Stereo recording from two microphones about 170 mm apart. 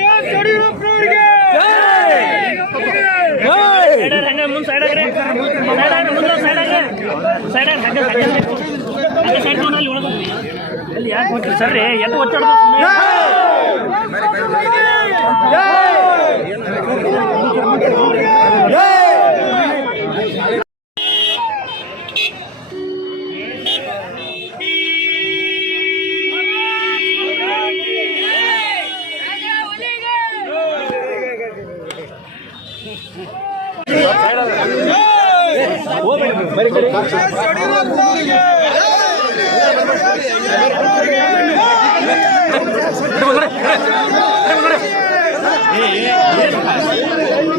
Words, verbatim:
sir ಎತ್ತು ಒತ್ತಡ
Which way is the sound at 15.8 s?
35° left (ahead or behind).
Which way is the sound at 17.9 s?
45° left (ahead or behind).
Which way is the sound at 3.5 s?
30° left (ahead or behind).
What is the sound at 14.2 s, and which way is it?
Chatter, 90° right.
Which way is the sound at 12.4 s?
20° left (ahead or behind).